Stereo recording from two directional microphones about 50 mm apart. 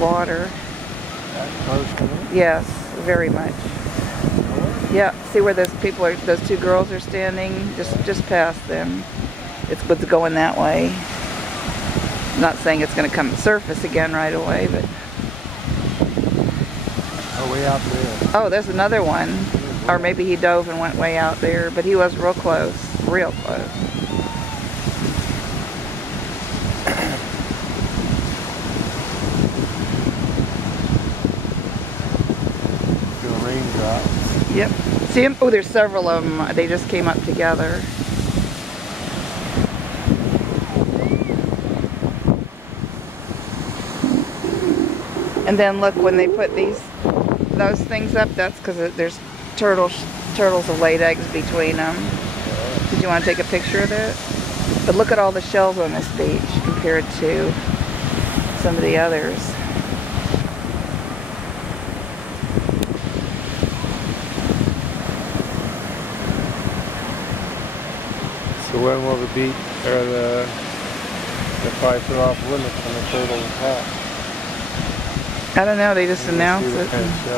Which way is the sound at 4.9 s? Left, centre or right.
Centre.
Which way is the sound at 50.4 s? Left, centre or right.
Left.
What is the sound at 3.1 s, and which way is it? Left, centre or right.
Speech, centre.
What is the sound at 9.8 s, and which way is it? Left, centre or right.
Speech, centre.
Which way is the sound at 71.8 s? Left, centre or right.
Left.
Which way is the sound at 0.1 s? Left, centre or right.
Centre.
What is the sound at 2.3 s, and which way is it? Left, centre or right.
Speech, centre.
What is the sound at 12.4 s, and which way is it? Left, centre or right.
Speech, centre.